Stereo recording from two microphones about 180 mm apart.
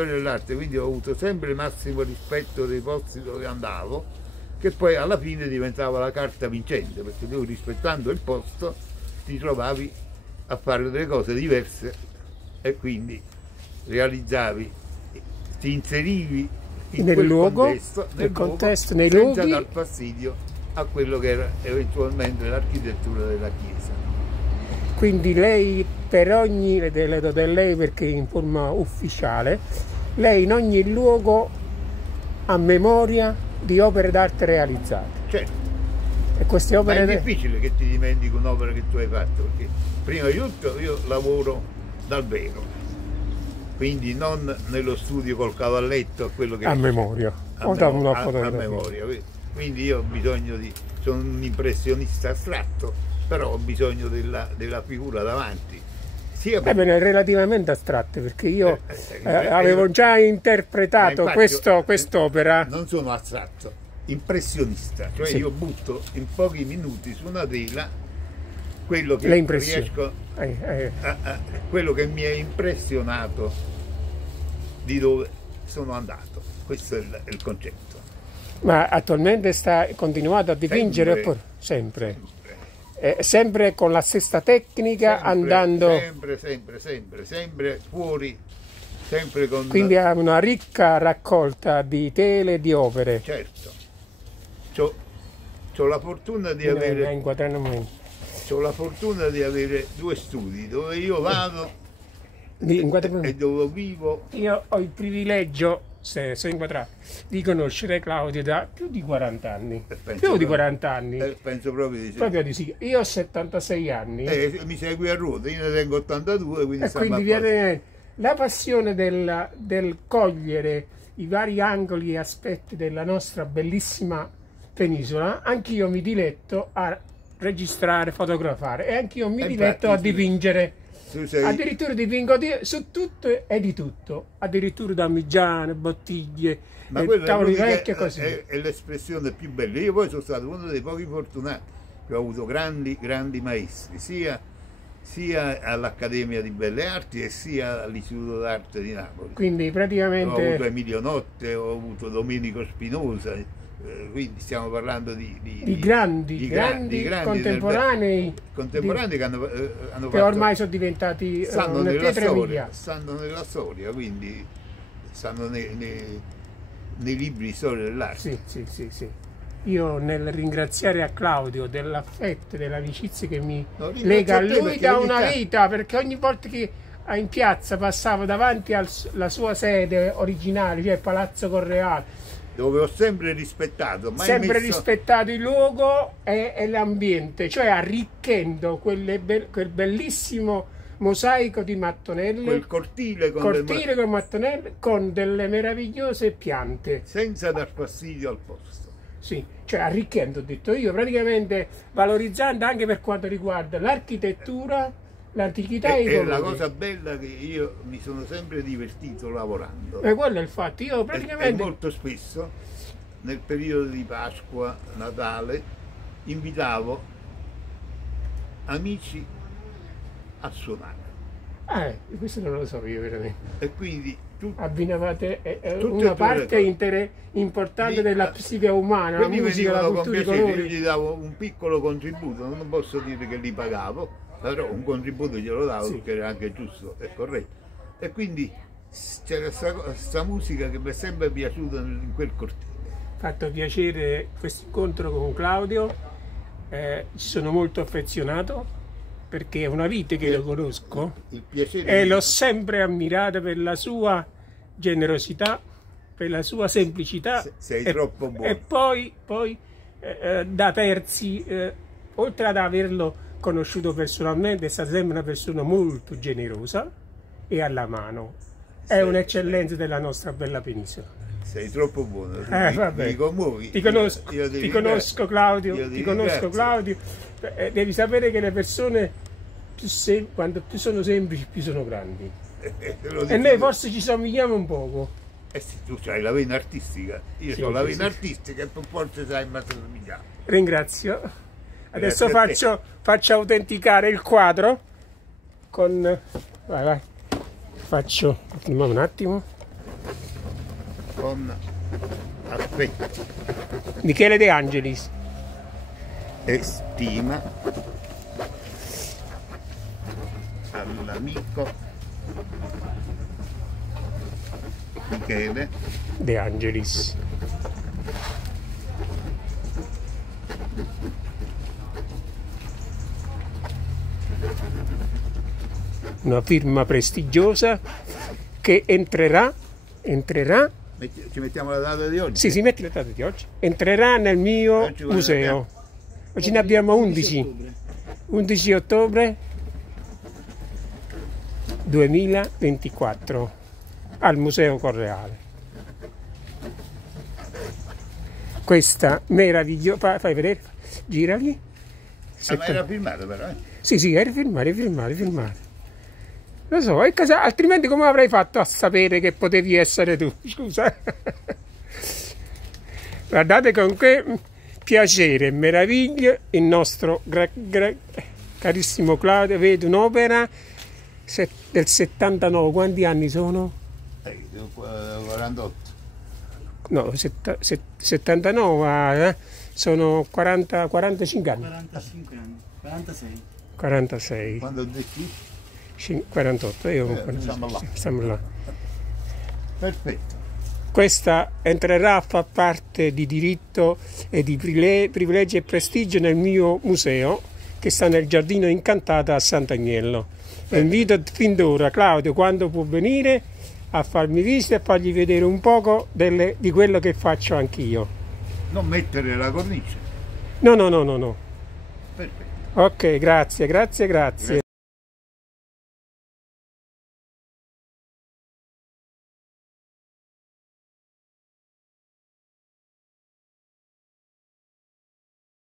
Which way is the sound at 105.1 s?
Centre (ahead or behind).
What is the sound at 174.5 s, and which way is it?
Speech, 20° right (ahead or behind).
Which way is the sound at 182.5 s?
15° right (ahead or behind).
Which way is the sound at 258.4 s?
10° left (ahead or behind).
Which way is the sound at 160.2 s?
10° left (ahead or behind).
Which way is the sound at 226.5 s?
10° left (ahead or behind).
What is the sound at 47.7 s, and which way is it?
Speech, 15° left (ahead or behind).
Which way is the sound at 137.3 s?
Centre (ahead or behind).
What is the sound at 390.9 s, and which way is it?
Speech, centre (ahead or behind).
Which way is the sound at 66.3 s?
5° right (ahead or behind).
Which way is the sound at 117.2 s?
15° left (ahead or behind).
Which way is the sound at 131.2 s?
20° right (ahead or behind).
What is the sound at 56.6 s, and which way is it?
Speech, 15° left (ahead or behind).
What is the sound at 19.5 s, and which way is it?
Speech, 10° right (ahead or behind).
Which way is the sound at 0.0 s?
10° right (ahead or behind).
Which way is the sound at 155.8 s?
10° left (ahead or behind).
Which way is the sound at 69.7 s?
10° right (ahead or behind).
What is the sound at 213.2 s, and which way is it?
A man's voice, 10° right (ahead or behind).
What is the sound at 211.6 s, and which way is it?
A man's voice, 10° right (ahead or behind).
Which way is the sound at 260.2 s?
15° left (ahead or behind).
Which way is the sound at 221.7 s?
5° left (ahead or behind).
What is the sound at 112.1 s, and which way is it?
A man's voice, 5° left (ahead or behind).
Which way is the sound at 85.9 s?
10° right (ahead or behind).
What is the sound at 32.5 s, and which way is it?
Speech, 15° left (ahead or behind).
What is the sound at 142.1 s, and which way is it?
Speech, 15° right (ahead or behind).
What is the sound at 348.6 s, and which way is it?
Speech, 10° left (ahead or behind).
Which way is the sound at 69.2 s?
10° left (ahead or behind).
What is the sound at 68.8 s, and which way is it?
Speech, 5° right (ahead or behind).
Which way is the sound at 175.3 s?
Centre (ahead or behind).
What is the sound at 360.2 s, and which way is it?
Speech, 10° right (ahead or behind).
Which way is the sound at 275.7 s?
15° right (ahead or behind).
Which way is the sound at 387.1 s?
25° left (ahead or behind).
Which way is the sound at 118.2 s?
10° left (ahead or behind).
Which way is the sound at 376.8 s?
5° right (ahead or behind).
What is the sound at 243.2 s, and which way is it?
Speech, 10° left (ahead or behind).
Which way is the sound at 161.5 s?
15° right (ahead or behind).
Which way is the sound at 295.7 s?
25° left (ahead or behind).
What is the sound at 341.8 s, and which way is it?
Speech, 10° left (ahead or behind).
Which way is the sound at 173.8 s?
20° right (ahead or behind).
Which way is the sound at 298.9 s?
20° left (ahead or behind).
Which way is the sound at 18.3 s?
15° left (ahead or behind).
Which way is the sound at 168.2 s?
10° left (ahead or behind).